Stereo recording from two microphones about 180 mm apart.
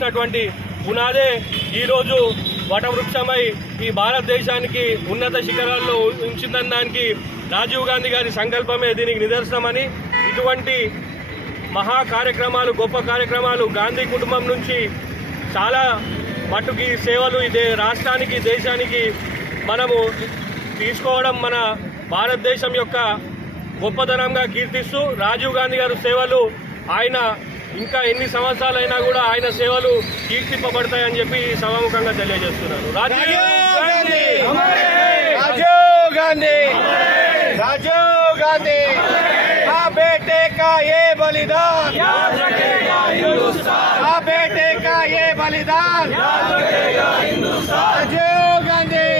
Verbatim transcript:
అటువంటి పునాదే ఈరోజు వటవృక్షమై ఈ భారతదేశానికి ఉన్నత శిఖరాల్లో ఉంచిందనడానికి రాజీవ్ గాంధీ గారి సంకల్పమే దీనికి నిదర్శనమని, ఇటువంటి మహా కార్యక్రమాలు, గొప్ప కార్యక్రమాలు గాంధీ కుటుంబం నుంచి చాలా మట్టుకి సేవలు ఇదే రాష్ట్రానికి, దేశానికి మనము తీసుకోవడం మన భారతదేశం యొక్క గొప్పతనంగా కీర్తిస్తూ, రాజీవ్ గాంధీ గారి సేవలు ఆయన ఇంకా ఎన్ని సంవత్సరాలైనా కూడా ఆయన సేవలు కీర్తింపబడతాయని చెప్పి సభాముఖంగా తెలియజేస్తున్నాను. రాజీవ్ గాంధీ, రాజీవ్ గాంధీ, రాజీవ్ గాంధీ, ఆ బేటే కా ఏ బలిదాన్ యాద్ రఖేగా హిందుస్తాన్, ఆ బేటే కా ఏ బలిదాన్ యాద్ రఖేగా హిందుస్తాన్. రాజీవ్ గాంధీ.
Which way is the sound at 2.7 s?
5° left (ahead or behind).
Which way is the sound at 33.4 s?
45° right (ahead or behind).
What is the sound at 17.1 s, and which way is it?
Speech, 5° left (ahead or behind).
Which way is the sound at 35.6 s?
10° right (ahead or behind).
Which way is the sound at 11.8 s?
5° left (ahead or behind).